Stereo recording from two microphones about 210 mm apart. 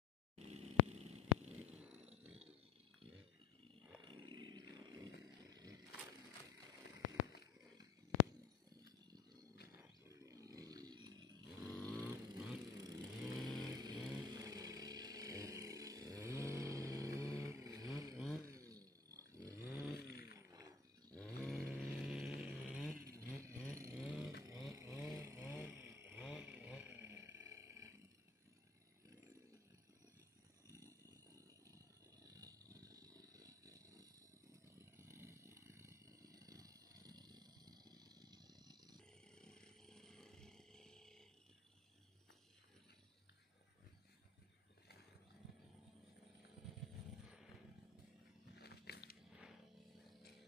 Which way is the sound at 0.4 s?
30° right (ahead or behind).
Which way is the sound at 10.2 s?
15° right (ahead or behind).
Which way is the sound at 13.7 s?
20° right (ahead or behind).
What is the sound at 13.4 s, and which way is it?
Vehicle, centre (ahead or behind).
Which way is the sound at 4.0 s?
20° right (ahead or behind).